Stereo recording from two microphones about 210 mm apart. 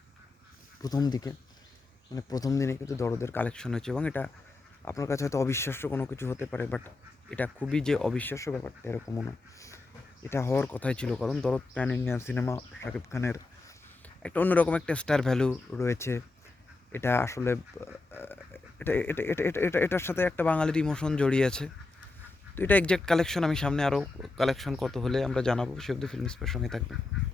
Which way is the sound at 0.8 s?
20° left (ahead or behind).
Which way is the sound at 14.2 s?
10° left (ahead or behind).